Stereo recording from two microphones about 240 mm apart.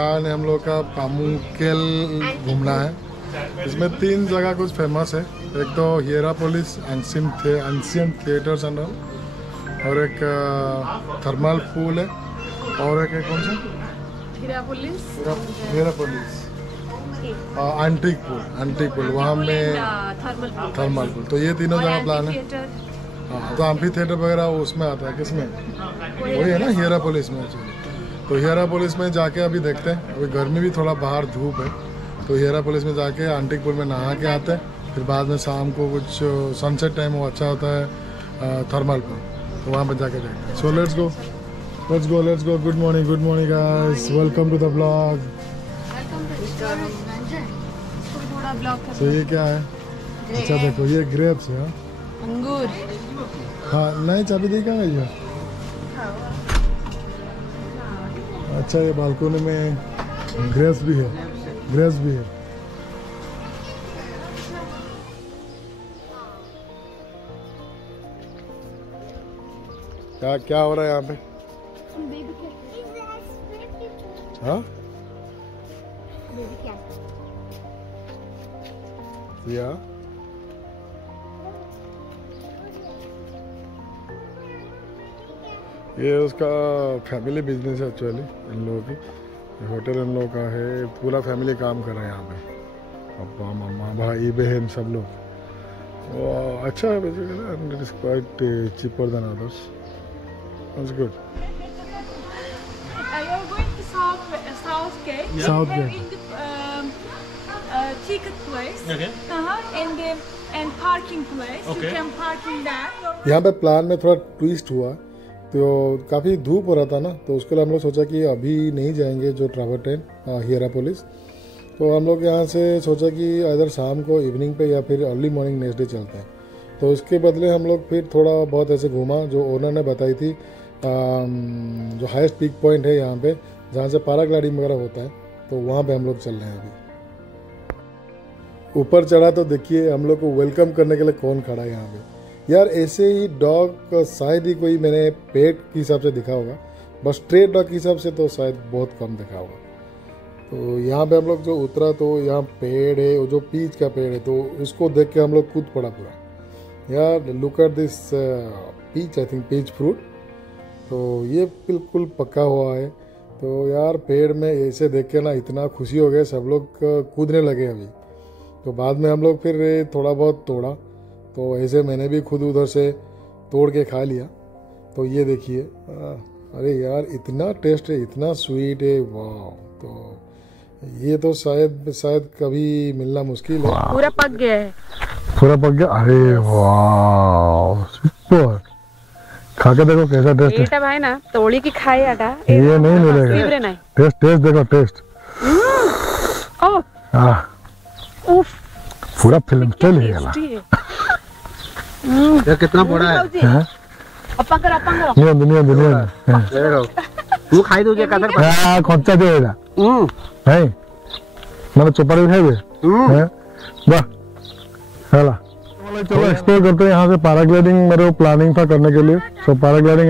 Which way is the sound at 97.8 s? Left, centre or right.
Centre.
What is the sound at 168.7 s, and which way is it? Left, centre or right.
Mantra, centre.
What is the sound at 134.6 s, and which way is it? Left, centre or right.
Speech, left.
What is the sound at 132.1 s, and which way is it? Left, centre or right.
Speech, centre.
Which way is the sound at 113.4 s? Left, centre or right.
Left.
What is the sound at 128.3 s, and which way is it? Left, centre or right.
Speech, left.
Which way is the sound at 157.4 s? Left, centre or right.
Left.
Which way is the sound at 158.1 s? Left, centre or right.
Centre.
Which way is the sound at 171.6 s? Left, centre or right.
Centre.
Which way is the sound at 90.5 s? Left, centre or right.
Centre.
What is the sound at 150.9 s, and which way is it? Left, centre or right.
Speech, centre.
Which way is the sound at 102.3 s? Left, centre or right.
Centre.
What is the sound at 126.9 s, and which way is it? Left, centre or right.
Speech, centre.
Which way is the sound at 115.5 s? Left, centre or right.
Centre.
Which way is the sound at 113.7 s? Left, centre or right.
Centre.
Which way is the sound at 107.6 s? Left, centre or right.
Centre.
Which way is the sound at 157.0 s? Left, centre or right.
Centre.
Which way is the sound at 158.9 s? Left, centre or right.
Centre.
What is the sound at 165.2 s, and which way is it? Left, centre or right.
Mantra, centre.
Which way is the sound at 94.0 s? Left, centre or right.
Centre.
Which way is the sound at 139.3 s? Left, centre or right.
Left.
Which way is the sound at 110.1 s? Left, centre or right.
Centre.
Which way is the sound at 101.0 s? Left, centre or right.
Centre.